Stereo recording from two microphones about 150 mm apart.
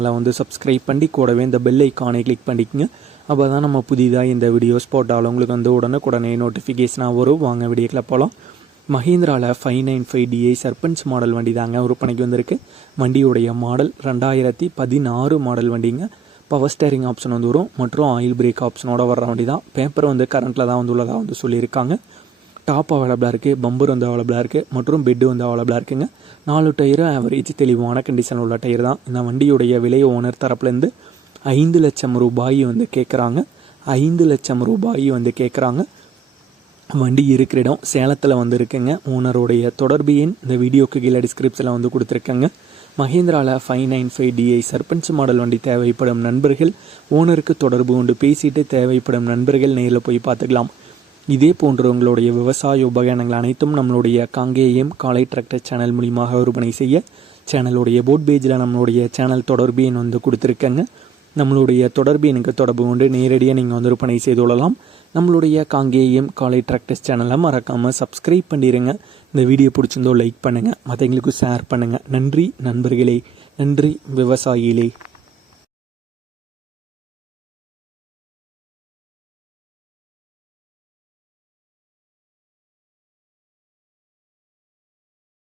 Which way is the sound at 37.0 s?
50° right (ahead or behind).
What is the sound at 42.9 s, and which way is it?
Speech, 40° right (ahead or behind).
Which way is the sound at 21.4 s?
40° right (ahead or behind).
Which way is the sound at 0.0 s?
45° right (ahead or behind).